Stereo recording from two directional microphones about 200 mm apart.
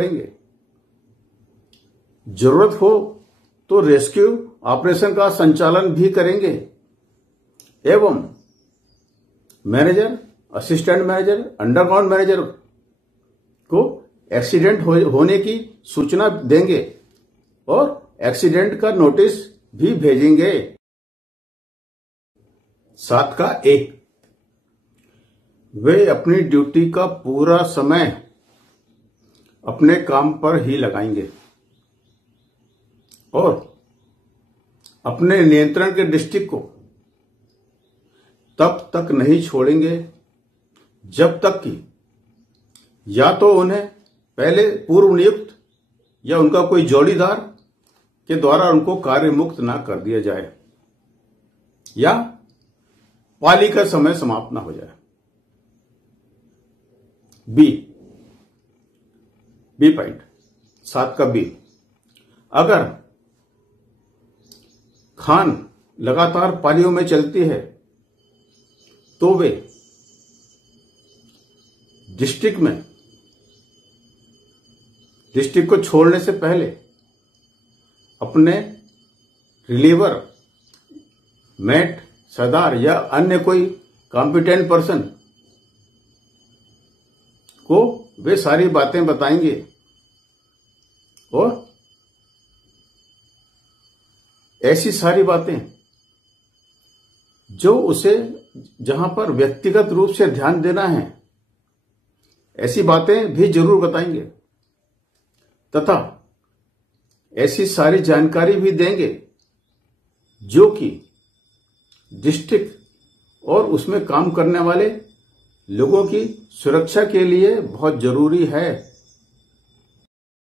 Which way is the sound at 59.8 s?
10° right (ahead or behind).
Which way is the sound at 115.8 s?
Centre (ahead or behind).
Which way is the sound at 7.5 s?
5° right (ahead or behind).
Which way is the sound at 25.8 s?
Centre (ahead or behind).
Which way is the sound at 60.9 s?
10° right (ahead or behind).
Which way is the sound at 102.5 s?
5° right (ahead or behind).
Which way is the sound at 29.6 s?
10° right (ahead or behind).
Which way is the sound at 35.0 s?
5° right (ahead or behind).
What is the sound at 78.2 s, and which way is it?
Speech, 5° right (ahead or behind).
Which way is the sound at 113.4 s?
10° right (ahead or behind).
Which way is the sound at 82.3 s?
10° right (ahead or behind).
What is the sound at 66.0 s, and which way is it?
A man's voice, 5° right (ahead or behind).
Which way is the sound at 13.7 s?
10° right (ahead or behind).